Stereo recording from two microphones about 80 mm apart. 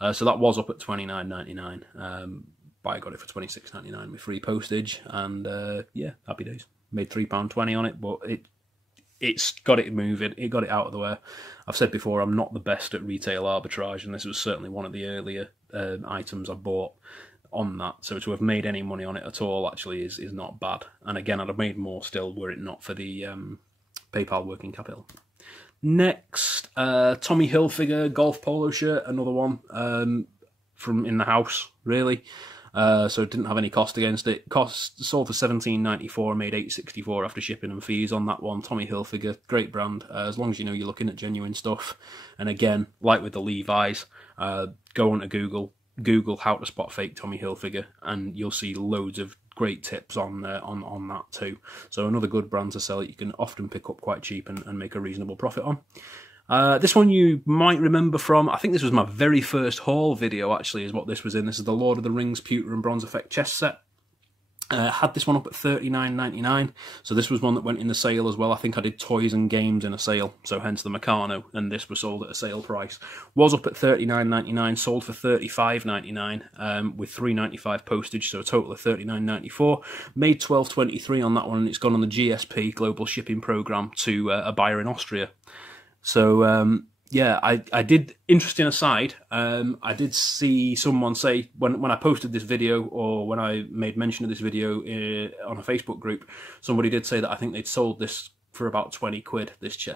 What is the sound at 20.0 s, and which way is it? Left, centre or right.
Speech, right.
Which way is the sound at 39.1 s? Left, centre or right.
Right.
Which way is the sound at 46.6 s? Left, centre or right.
Centre.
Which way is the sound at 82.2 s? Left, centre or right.
Right.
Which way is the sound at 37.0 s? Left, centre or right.
Centre.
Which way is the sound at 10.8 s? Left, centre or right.
Right.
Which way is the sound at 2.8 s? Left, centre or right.
Right.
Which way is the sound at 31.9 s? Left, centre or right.
Right.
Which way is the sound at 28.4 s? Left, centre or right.
Right.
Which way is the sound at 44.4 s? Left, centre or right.
Right.